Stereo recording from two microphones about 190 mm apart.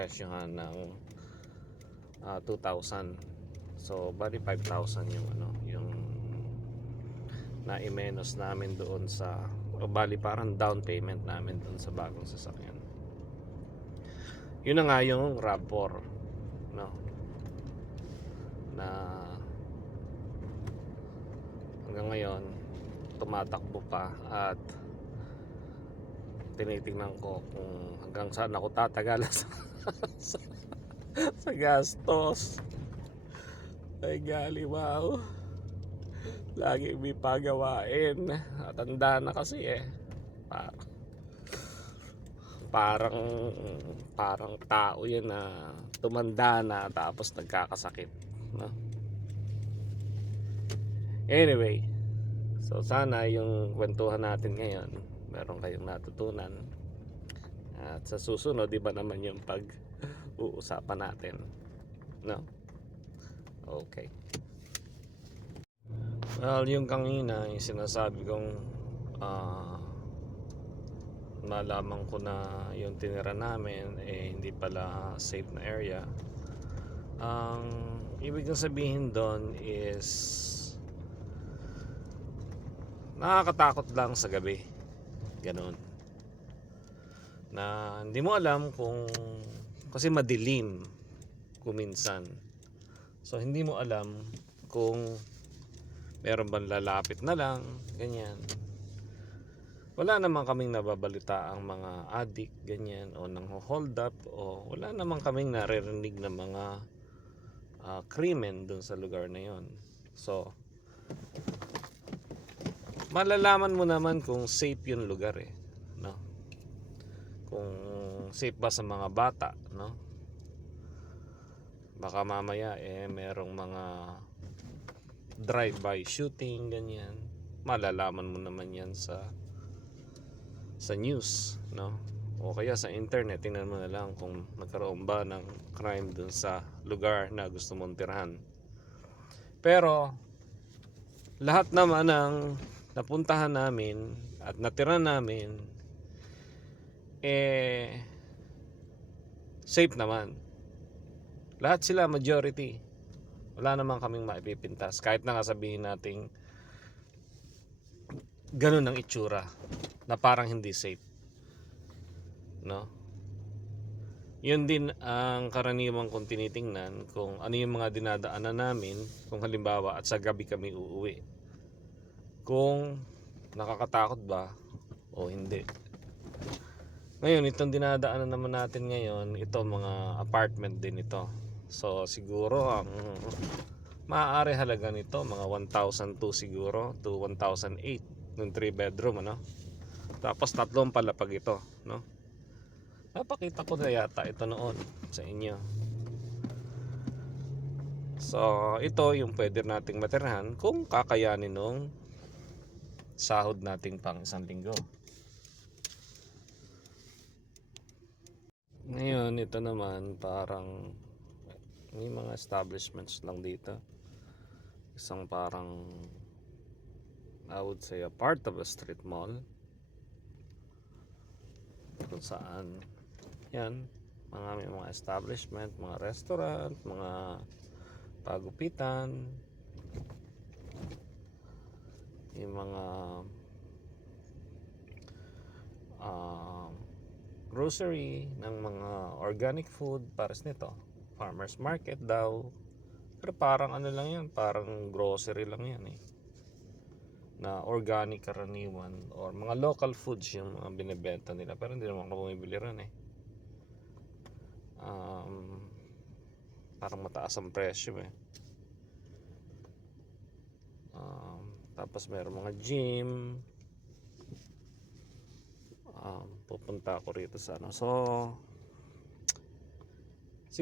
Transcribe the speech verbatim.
presyohan ng uh, two thousand. So bali five thousand yung ano, yung na-i-menos namin doon sa, o bali parang down payment namin doon sa bagong sasakyan. Yun na nga yung RAV four, no, na hanggang ngayon tumatakbo pa at tinitingnan ko kung hanggang saan ako tatagalan sa, sa, sa gastos. Ay gali, wow, lagi may pagawain at tanda na kasi eh, parang parang parang tao yan na tumanda na tapos nagkakasakit, no? Anyway, so sana yung kwentuhan natin ngayon meron kayong natutunan, at sa susunod iba naman yung pag-uusapan natin, no? Okay. Well, yung kanina yung sinasabi kong uh, nalaman ko na yung tinira namin eh hindi pala safe na area. Ang um, ibig kong sabihin doon is nakakatakot lang sa gabi, ganun, na hindi mo alam kung, kasi madilim kuminsan, so hindi mo alam kung meron bang lalapit na lang, ganyan. Wala naman kaming nababalita ang mga addict, ganyan, o nang hold up, o wala naman kaming naririnig na mga uh, krimen dun sa lugar na yon. So malalaman mo naman kung safe yung lugar eh, no? Kung safe ba sa mga bata, no? Baka mamaya eh merong mga drive-by shooting, ganyan. Malalaman mo naman yan sa sa news, no? O kaya sa internet, tingnan mo na lang kung nagkaroon ba ng crime dun sa lugar na gusto mong tirahan. Pero lahat naman ng napuntahan namin at natira namin eh safe naman. Lahat sila, majority. Wala naman kaming maipipintas, kahit na sabihin nating ganun ang itsura na parang hindi safe, no? Yun din ang karaniwang kong tinitingnan kung ano yung mga dinadaanan namin, kung halimbawa at sa gabi kami uuwi, kung nakakatakot ba o hindi. Ngayon, itong dinadaanan naman natin ngayon, ito mga apartment din ito. So siguro ang maaari halaga nito mga one thousand two siguro to one thousand eight ng three bedroom, ano? Tapos tatlong palapag ito, no? Napakita ko na yata ito noon sa inyo. So ito yung pwede nating matirahan kung kakayanin nung sahod nating pang isang linggo. Ngayon ito naman parang may mga establishments lang dito. Isang parang I would say a part of a street mall, kung saan yan mga may mga establishment, mga restaurant, mga pagupitan, yung mga uh, grocery ng mga organic food, pares nito farmers market daw, pero parang ano lang yan, parang grocery lang yan eh, na organic karaniwan or mga local foods yung mga binibenta nila, pero hindi naman ako bumibili rin eh. Um, parang mataas ang presyo eh. Um, tapos meron mga gym. Um, pupunta ako rito sa ano. So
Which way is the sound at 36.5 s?
15° left (ahead or behind).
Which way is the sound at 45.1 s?
20° left (ahead or behind).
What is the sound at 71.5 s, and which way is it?
Speech, 5° left (ahead or behind).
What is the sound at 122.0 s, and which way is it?
Speech, centre (ahead or behind).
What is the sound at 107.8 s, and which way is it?
A man's voice, 5° left (ahead or behind).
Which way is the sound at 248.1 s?
5° left (ahead or behind).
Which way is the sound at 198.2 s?
Centre (ahead or behind).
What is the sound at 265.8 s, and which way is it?
Speech, 15° left (ahead or behind).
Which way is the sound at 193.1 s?
Centre (ahead or behind).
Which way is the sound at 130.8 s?
Centre (ahead or behind).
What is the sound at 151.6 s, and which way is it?
A man's voice, 5° left (ahead or behind).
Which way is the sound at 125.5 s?
5° right (ahead or behind).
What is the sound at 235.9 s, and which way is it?
Speech, 10° left (ahead or behind).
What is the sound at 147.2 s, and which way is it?
A man's voice, 5° left (ahead or behind).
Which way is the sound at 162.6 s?
5° left (ahead or behind).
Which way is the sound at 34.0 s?
15° left (ahead or behind).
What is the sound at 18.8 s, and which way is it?
Speech, 15° left (ahead or behind).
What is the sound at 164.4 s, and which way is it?
Speech, 5° left (ahead or behind).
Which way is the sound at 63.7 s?
15° left (ahead or behind).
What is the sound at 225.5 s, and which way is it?
Speech, 15° left (ahead or behind).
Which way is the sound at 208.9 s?
20° left (ahead or behind).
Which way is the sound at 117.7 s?
10° left (ahead or behind).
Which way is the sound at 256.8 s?
5° left (ahead or behind).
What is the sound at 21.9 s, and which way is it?
Speech, 15° left (ahead or behind).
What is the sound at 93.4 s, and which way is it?
Speech, 10° left (ahead or behind).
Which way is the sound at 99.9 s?
5° left (ahead or behind).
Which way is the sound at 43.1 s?
25° left (ahead or behind).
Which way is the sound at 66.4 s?
5° left (ahead or behind).